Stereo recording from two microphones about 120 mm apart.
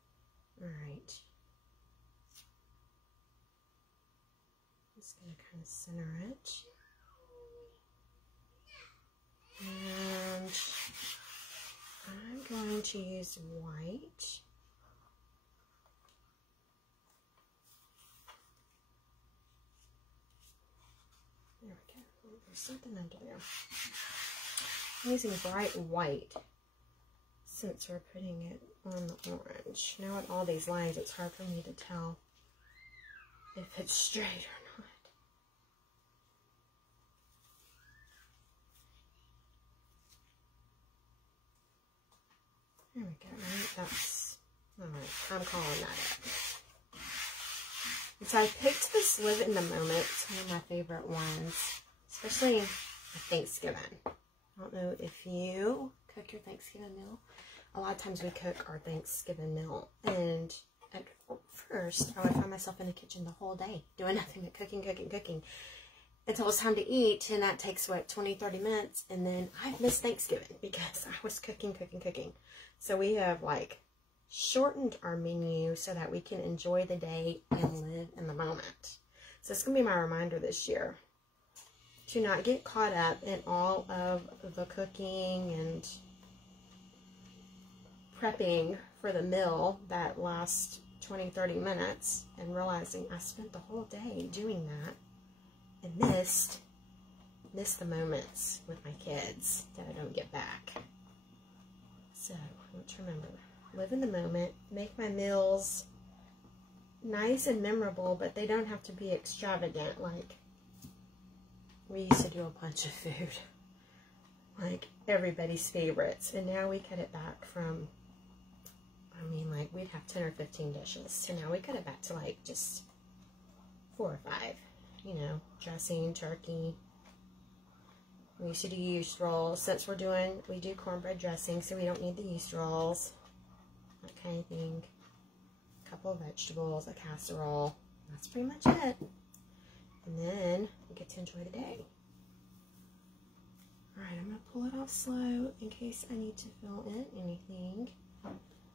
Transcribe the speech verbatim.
All right. Just going to kind of center it. And I'm going to use white. There we go. Oh, there's something under there. I'm using bright white since we're putting it on the orange. Now with all these lines, it's hard for me to tell if it's straight or not. There we go. Right? That's, all right, I'm calling that up. And so I picked this Live in the Moment. It's one of my favorite ones, especially at Thanksgiving. I don't know if you cook your Thanksgiving meal. A lot of times we cook our Thanksgiving meal, and at first I would find myself in the kitchen the whole day doing nothing but cooking, cooking, cooking until it's time to eat, and that takes what, twenty, thirty minutes, and then I've missed Thanksgiving because I was cooking, cooking, cooking. So we have like shortened our menu so that we can enjoy the day and live in the moment. So it's going to be my reminder this year to not get caught up in all of the cooking and prepping for the meal that lasts twenty, thirty minutes and realizing I spent the whole day doing that and missed, missed the moments with my kids that I don't get back. So, let's remember, live in the moment, make my meals nice and memorable, but they don't have to be extravagant. Like, we used to do a bunch of food, like everybody's favorites, and now we cut it back from, I mean, like, we'd have ten or fifteen dishes, so now we cut it back to, like, just four or five, you know, dressing, turkey. We used to do yeast rolls. Since we're doing, we do cornbread dressing, so we don't need the yeast rolls, that kind of thing. A couple of vegetables, a casserole. That's pretty much it. And then we get to enjoy the day. Alright, I'm going to pull it off slow in case I need to fill in anything.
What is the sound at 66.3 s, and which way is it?
A woman's voice, 30° left (ahead or behind).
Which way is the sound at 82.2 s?
20° left (ahead or behind).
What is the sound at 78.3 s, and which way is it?
Speech, 25° left (ahead or behind).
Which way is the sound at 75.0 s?
20° left (ahead or behind).